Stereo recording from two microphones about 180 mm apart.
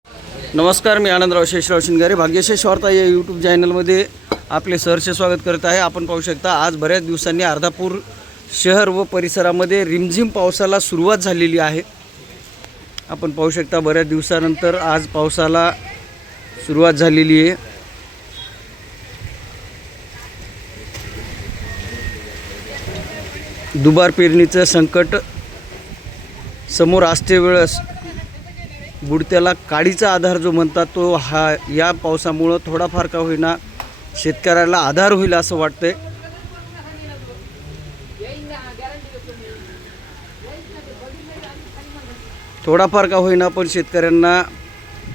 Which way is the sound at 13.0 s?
10° left (ahead or behind).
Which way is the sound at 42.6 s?
15° left (ahead or behind).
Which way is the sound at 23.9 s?
15° left (ahead or behind).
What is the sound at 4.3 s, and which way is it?
Speech, 5° left (ahead or behind).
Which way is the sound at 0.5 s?
Centre (ahead or behind).